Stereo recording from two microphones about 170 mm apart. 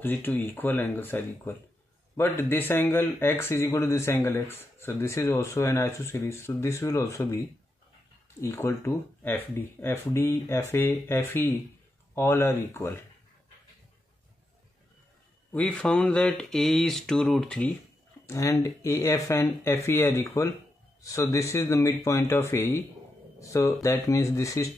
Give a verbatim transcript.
because two equal angles are equal. But this angle x is equal to this angle x, so this is also an isosceles, so this will also be equal to F D. F D, F A, F E all are equal. We found that A is two root three and A F and F E are equal, so this is the midpoint of A E, so that means this is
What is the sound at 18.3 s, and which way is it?
Speech, 15° left (ahead or behind).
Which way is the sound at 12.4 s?
15° left (ahead or behind).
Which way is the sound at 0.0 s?
10° left (ahead or behind).